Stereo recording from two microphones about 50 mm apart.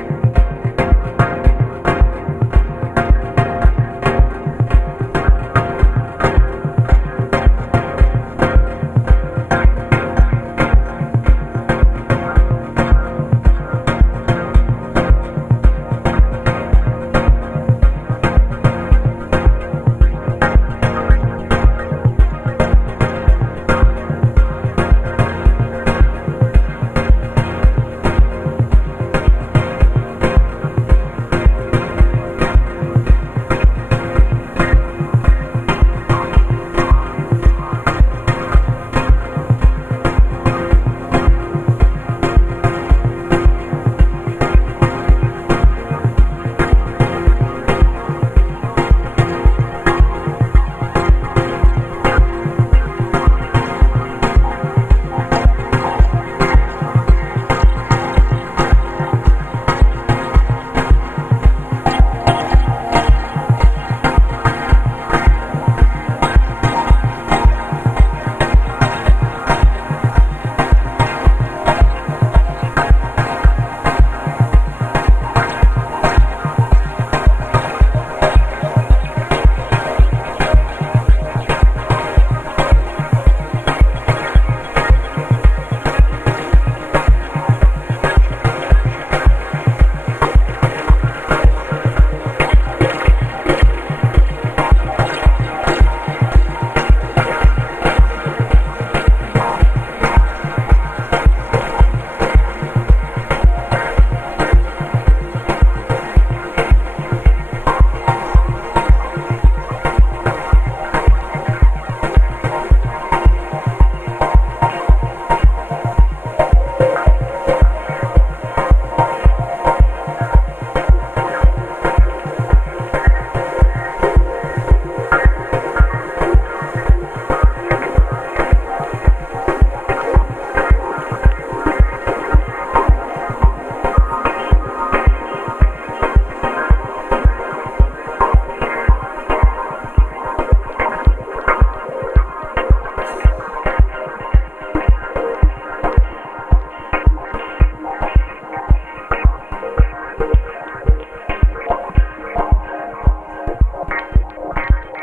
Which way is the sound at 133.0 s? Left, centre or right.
Right.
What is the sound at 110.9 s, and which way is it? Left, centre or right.
Music, right.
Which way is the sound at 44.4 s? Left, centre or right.
Right.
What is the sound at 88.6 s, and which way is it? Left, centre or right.
Music, right.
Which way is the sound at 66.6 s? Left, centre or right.
Right.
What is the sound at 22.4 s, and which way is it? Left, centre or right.
Music, right.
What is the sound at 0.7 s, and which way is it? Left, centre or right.
Music, right.